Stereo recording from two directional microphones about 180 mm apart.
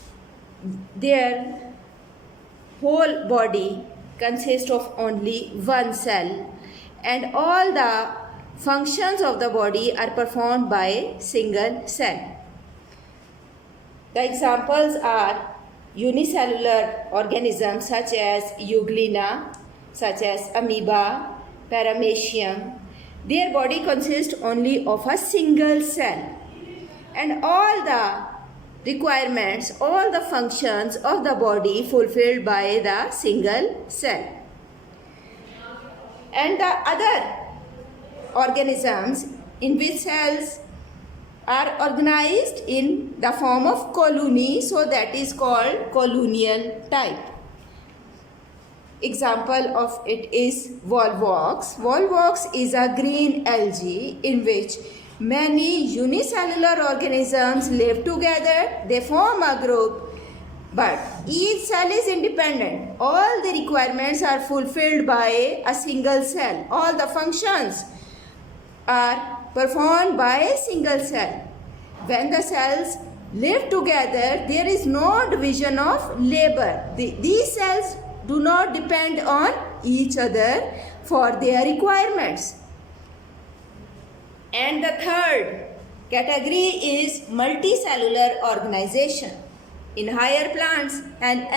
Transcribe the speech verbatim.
their whole body consists of only one cell, and all the functions of the body are performed by a single cell. The examples are unicellular organisms such as Euglena, such as amoeba, paramecium. Their body consists only of a single cell, and all the requirements, all the functions of the body fulfilled by the single cell. And the other organisms in which cells are organized in the form of colony, so that is called colonial type. Example of it is Volvox. Volvox is a green algae in which many unicellular organisms live together. They form a group, but each cell is independent. All the requirements are fulfilled by a single cell. All the functions are performed by a single cell. When the cells live together, there is no division of labor. The, these cells do not depend on each other for their requirements. And the third category is multicellular organization. In higher plants and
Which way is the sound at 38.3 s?
20° left (ahead or behind).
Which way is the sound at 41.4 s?
25° left (ahead or behind).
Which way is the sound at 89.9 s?
10° left (ahead or behind).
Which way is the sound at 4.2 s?
10° right (ahead or behind).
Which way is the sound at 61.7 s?
15° left (ahead or behind).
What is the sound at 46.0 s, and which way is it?
A man's voice, 35° left (ahead or behind).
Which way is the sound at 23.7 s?
10° right (ahead or behind).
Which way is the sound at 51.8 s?
20° left (ahead or behind).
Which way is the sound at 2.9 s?
5° left (ahead or behind).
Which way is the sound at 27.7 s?
10° right (ahead or behind).